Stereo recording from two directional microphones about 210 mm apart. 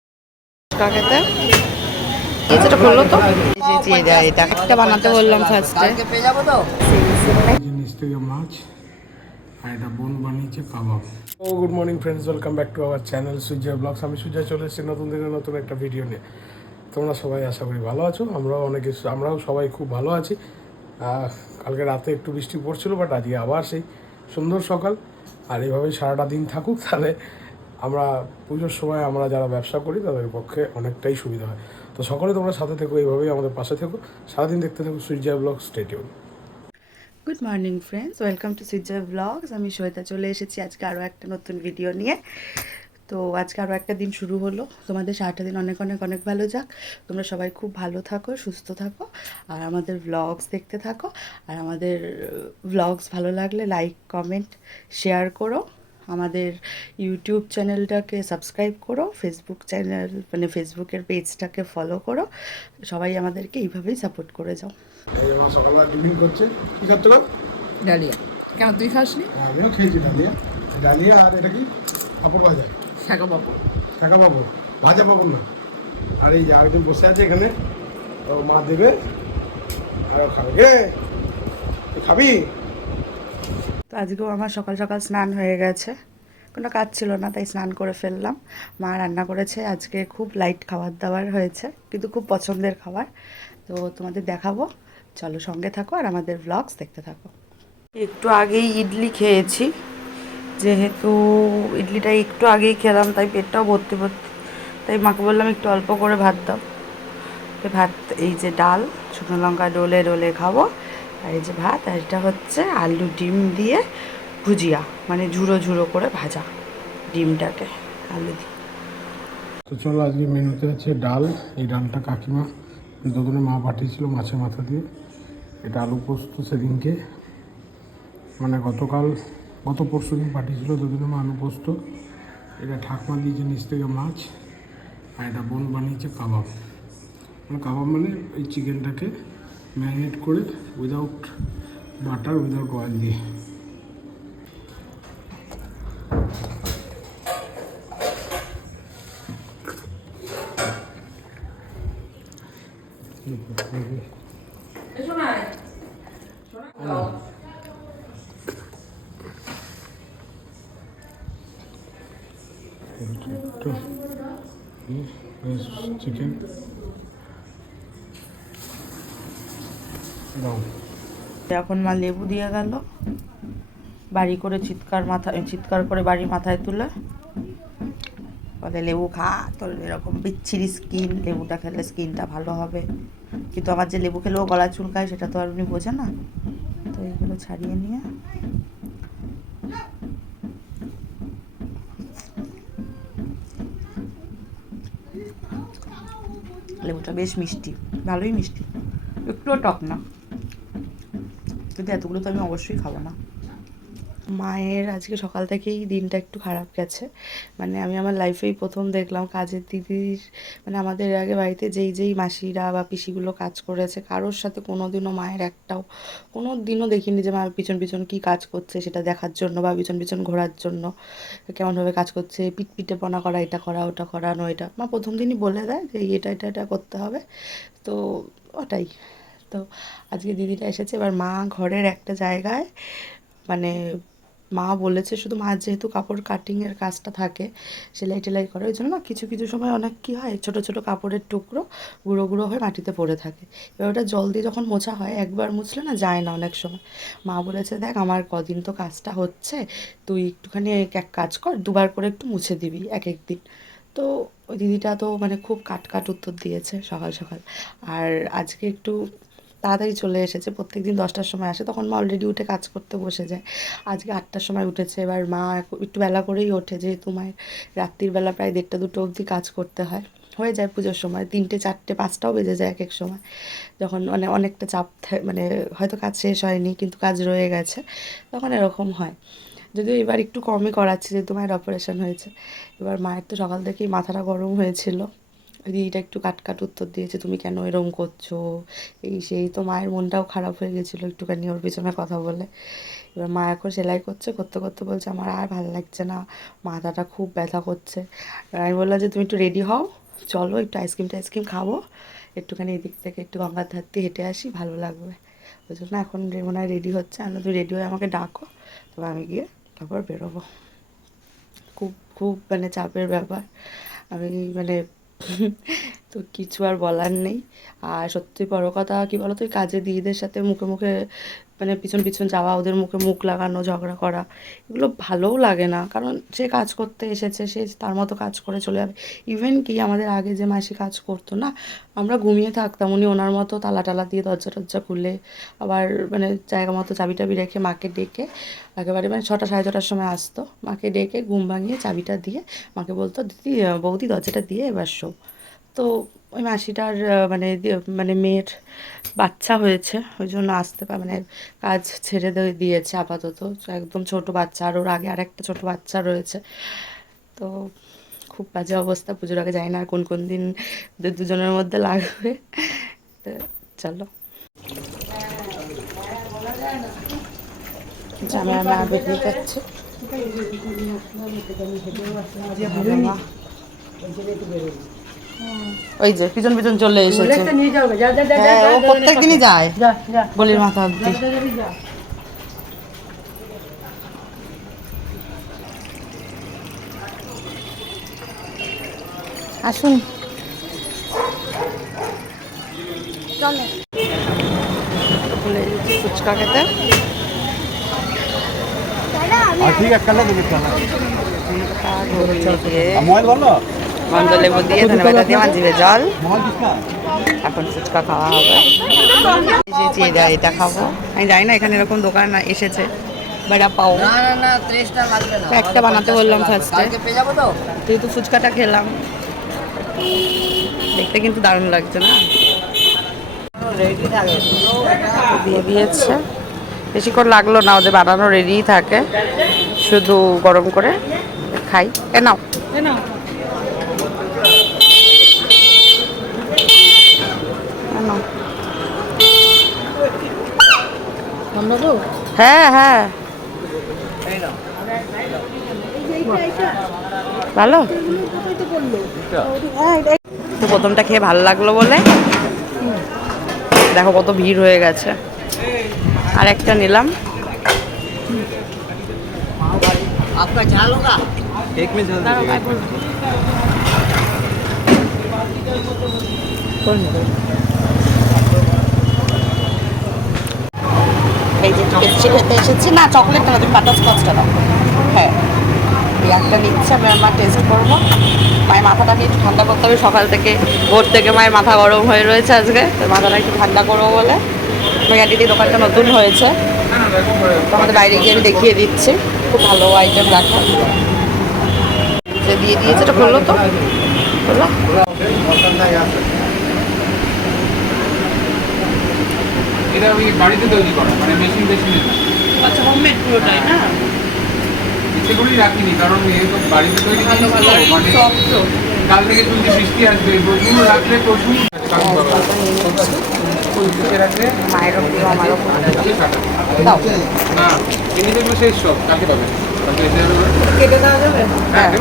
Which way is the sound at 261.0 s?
15° right (ahead or behind).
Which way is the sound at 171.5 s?
10° left (ahead or behind).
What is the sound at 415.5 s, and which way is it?
Speech, 20° left (ahead or behind).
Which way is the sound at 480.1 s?
10° right (ahead or behind).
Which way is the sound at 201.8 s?
15° left (ahead or behind).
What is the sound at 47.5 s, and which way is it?
Speech, 15° right (ahead or behind).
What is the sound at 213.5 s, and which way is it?
Speech, 15° right (ahead or behind).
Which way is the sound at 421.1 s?
35° left (ahead or behind).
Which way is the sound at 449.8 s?
15° right (ahead or behind).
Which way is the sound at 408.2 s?
Centre (ahead or behind).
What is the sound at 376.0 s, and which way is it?
Speech, 15° right (ahead or behind).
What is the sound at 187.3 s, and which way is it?
Speech, 15° left (ahead or behind).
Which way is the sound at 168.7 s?
10° right (ahead or behind).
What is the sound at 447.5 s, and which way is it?
Speech, 10° right (ahead or behind).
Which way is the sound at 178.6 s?
15° left (ahead or behind).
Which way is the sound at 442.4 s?
5° right (ahead or behind).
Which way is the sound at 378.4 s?
35° right (ahead or behind).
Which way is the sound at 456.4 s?
5° left (ahead or behind).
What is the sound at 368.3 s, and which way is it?
A woman's voice, 20° right (ahead or behind).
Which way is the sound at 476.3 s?
30° right (ahead or behind).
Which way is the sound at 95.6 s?
10° right (ahead or behind).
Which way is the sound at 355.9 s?
15° right (ahead or behind).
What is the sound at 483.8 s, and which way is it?
Speech, 30° right (ahead or behind).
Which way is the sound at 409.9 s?
15° left (ahead or behind).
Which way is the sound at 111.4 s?
5° left (ahead or behind).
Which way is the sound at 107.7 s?
5° left (ahead or behind).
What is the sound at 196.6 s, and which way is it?
Speech, 10° left (ahead or behind).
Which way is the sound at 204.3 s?
15° right (ahead or behind).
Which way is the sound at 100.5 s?
5° right (ahead or behind).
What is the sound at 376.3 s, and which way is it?
Speech, 5° left (ahead or behind).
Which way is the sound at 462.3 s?
25° right (ahead or behind).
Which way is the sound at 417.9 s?
35° left (ahead or behind).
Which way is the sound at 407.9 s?
15° right (ahead or behind).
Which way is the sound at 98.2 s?
5° right (ahead or behind).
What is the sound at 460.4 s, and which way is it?
Speech, 30° left (ahead or behind).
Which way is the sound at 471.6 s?
30° right (ahead or behind).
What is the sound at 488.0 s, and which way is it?
Speech, 15° right (ahead or behind).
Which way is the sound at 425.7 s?
Centre (ahead or behind).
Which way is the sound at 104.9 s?
Centre (ahead or behind).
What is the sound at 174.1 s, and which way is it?
Speech, 5° left (ahead or behind).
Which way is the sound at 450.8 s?
10° left (ahead or behind).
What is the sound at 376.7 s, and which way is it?
A woman's voice, 25° right (ahead or behind).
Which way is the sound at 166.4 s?
25° right (ahead or behind).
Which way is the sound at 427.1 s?
5° right (ahead or behind).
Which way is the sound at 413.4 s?
25° left (ahead or behind).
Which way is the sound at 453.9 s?
10° left (ahead or behind).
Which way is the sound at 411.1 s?
30° left (ahead or behind).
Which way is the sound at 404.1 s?
5° right (ahead or behind).